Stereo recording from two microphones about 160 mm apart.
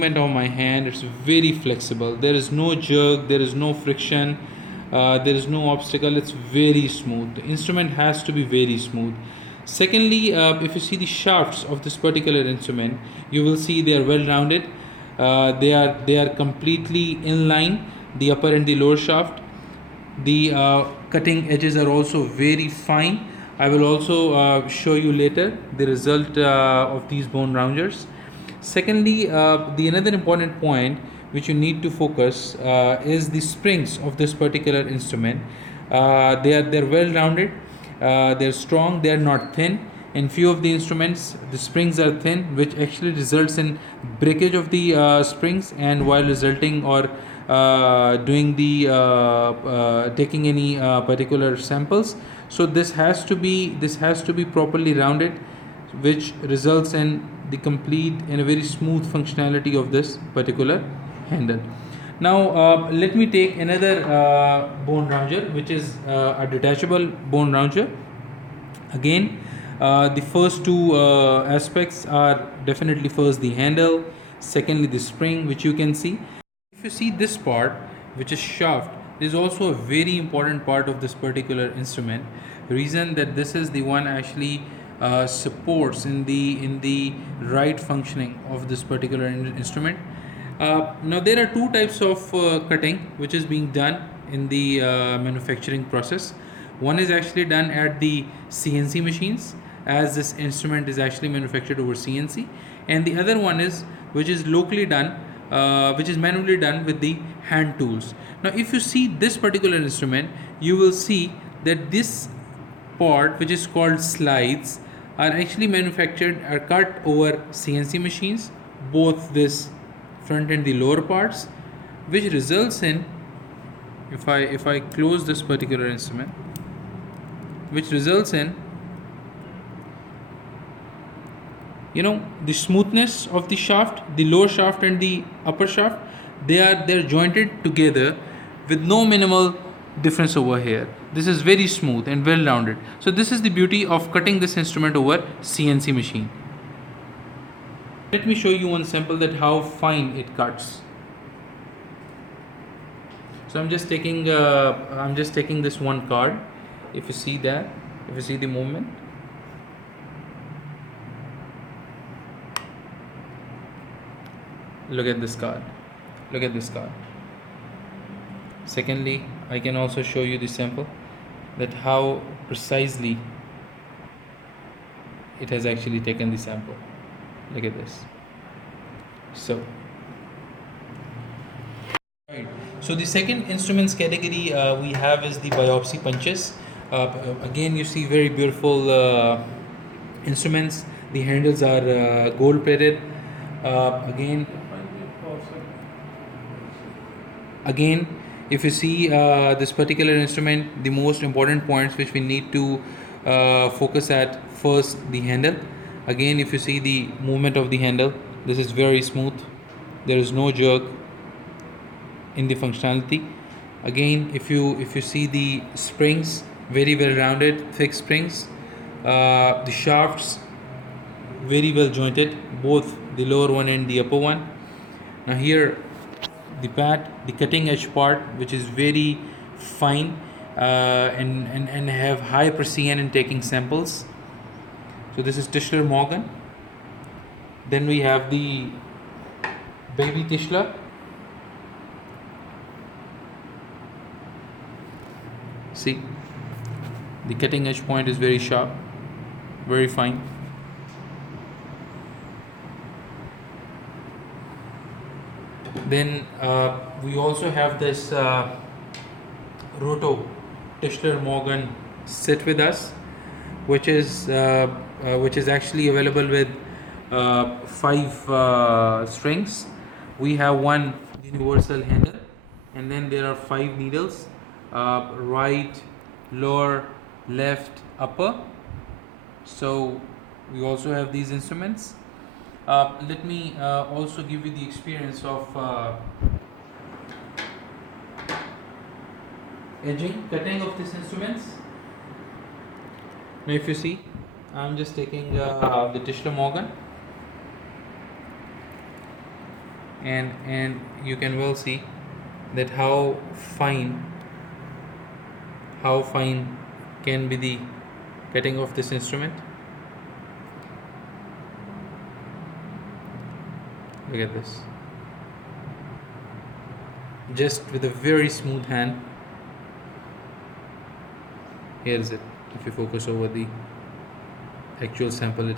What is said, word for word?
of my hand, it's very flexible. There is no jerk, there is no friction, uh, there is no obstacle. It's very smooth. The instrument has to be very smooth. Secondly, uh, if you see the shafts of this particular instrument, you will see they are well rounded. Uh, they are they are completely in line, the upper and the lower shaft. The uh, cutting edges are also very fine. I will also uh, show you later the result uh, of these bone rounders. Secondly, uh, the another important point which you need to focus uh, is the springs of this particular instrument. Uh, they are they're well rounded, uh, they're strong, they are not thin. In few of the instruments, the springs are thin, which actually results in breakage of the uh, springs, and while resulting or uh, doing the uh, uh, taking any uh, particular samples. So this has to be this has to be properly rounded, which results in the complete and a very smooth functionality of this particular handle. Now uh, let me take another uh, bone rounger, which is uh, a detachable bone rounger. Again, uh, the first two uh, aspects are definitely first the handle, secondly the spring, which you can see. If you see this part, which is shaft, is also a very important part of this particular instrument. The reason that this is the one actually uh, supports in the in the right functioning of this particular in instrument. Uh, now there are two types of uh, cutting which is being done in the uh, manufacturing process. One is actually done at the C N C machines, as this instrument is actually manufactured over C N C, and the other one is which is locally done, uh, which is manually done with the hand tools. Now if you see this particular instrument, you will see that this part, which is called slides, are actually manufactured are cut over C N C machines, both this front and the lower parts, which results in, if I if I close this particular instrument, which results in you know the smoothness of the shaft, the lower shaft and the upper shaft, they are they're jointed together with no minimal difference over here. This is very smooth and well rounded. So this is the beauty of cutting this instrument over C N C machine. Let me show you one sample that how fine it cuts. So I'm just taking uh, I'm just taking this one card. If you see that, if you see the movement, look at this card, look at this card. Secondly, I can also show you the sample that how precisely it has actually taken the sample. Look at this. So right. So the second instruments category uh, we have is the biopsy punches. Uh, again, you see very beautiful uh, instruments. The handles are uh, gold plated. Uh, again, again, if you see uh, this particular instrument, the most important points which we need to uh, focus at, first the handle. Again, if you see the movement of the handle, this is very smooth. There is no jerk in the functionality. Again, if you if you see the springs, very well rounded, thick springs. Uh, the shafts very well jointed, both the lower one and the upper one. Now here, the pad, the cutting edge part, which is very fine uh, and, and and have high precision in taking samples. So this is Tischler Morgan. Then we have the Baby Tischler. See, the cutting edge point is very sharp, very fine. Then uh, we also have this uh, Roto Tischler Morgan set with us, which is uh, uh, which is actually available with uh, five uh, strings. We have one universal handle, and then there are five needles. Uh, right, lower, left, upper. So we also have these instruments. Uh, let me uh, also give you the experience of uh, edging, cutting of these instruments. Now if you see, I'm just taking uh, the Tischler Morgan, and and you can well see that how fine how fine can be the cutting of this instrument. Look at this. Just with a very smooth hand. Here is it. If you focus over the actual sample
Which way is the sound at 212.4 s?
50° left (ahead or behind).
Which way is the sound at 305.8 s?
60° left (ahead or behind).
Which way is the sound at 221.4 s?
50° left (ahead or behind).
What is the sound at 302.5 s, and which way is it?
Speech, 60° left (ahead or behind).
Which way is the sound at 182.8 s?
50° left (ahead or behind).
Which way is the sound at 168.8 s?
30° left (ahead or behind).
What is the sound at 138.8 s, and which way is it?
A man's voice, 40° left (ahead or behind).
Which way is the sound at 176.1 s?
35° left (ahead or behind).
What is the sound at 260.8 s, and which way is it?
Speech, 50° left (ahead or behind).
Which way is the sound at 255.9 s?
60° left (ahead or behind).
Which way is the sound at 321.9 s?
70° left (ahead or behind).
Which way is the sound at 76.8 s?
60° left (ahead or behind).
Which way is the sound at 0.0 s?
65° left (ahead or behind).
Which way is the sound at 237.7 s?
45° left (ahead or behind).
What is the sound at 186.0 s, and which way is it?
A man's voice, 50° left (ahead or behind).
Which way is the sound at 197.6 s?
55° left (ahead or behind).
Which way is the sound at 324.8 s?
75° left (ahead or behind).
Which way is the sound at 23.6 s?
65° left (ahead or behind).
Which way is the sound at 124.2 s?
90° left.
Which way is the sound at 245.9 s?
65° left (ahead or behind).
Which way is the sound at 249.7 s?
50° left (ahead or behind).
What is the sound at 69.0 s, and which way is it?
Mantra, 40° left (ahead or behind).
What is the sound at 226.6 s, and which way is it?
A man's voice, 45° left (ahead or behind).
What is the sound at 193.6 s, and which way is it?
Speech, 60° left (ahead or behind).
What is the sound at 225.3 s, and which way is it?
Speech, 85° left.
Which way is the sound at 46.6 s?
35° left (ahead or behind).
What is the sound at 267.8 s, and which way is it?
Speech, 15° left (ahead or behind).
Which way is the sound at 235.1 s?
50° left (ahead or behind).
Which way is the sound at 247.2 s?
40° left (ahead or behind).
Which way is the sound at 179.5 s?
35° left (ahead or behind).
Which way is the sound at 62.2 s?
40° left (ahead or behind).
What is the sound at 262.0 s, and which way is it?
Speech, 70° left (ahead or behind).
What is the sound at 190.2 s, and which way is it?
Speech, 60° left (ahead or behind).